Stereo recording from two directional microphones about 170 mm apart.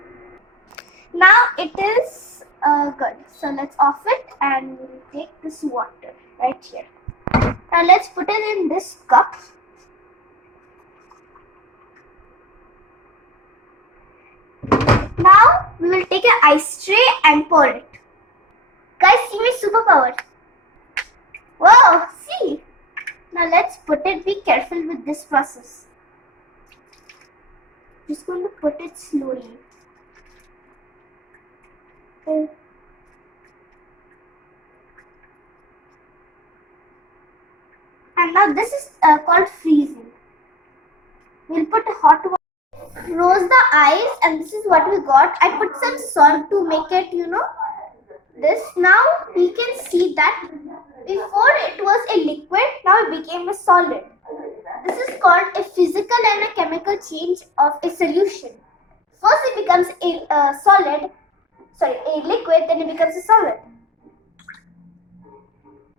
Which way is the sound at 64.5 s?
15° right (ahead or behind).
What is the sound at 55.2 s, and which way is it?
A child's voice, 15° right (ahead or behind).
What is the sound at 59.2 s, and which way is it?
A child's voice, 20° right (ahead or behind).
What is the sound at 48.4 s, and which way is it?
A woman's voice, 15° right (ahead or behind).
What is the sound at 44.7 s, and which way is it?
A woman's voice, 15° right (ahead or behind).